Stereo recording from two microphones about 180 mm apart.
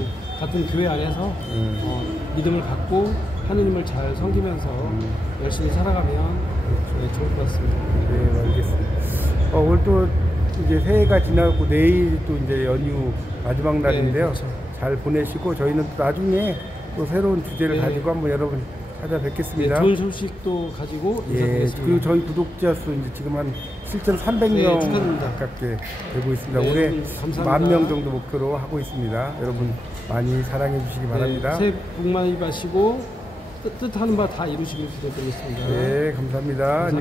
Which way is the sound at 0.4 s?
25° left (ahead or behind).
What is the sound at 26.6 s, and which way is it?
Speech, 10° right (ahead or behind).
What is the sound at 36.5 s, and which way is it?
Speech, 10° right (ahead or behind).